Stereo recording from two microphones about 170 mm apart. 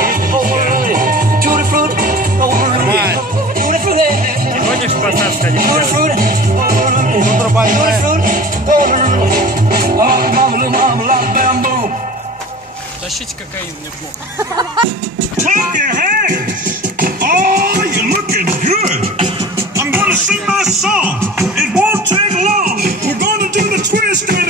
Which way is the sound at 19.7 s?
15° right (ahead or behind).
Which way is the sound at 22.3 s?
45° right (ahead or behind).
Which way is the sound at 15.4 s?
50° right (ahead or behind).